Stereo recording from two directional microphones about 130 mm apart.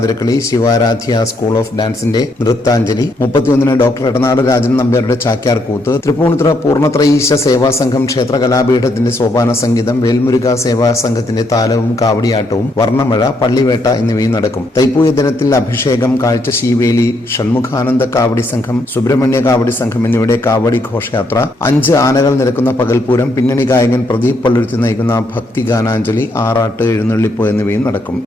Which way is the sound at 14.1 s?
25° left (ahead or behind).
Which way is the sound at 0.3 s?
25° left (ahead or behind).